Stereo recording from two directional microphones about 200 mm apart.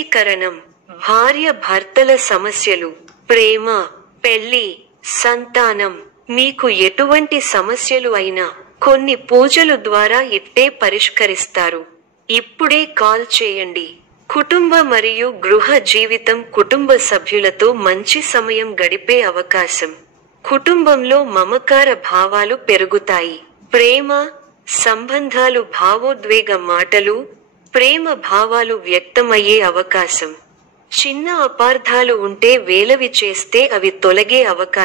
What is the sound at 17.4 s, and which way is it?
Speech, 45° right (ahead or behind).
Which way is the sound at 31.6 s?
45° right (ahead or behind).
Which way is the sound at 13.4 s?
45° right (ahead or behind).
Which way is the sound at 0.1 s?
45° right (ahead or behind).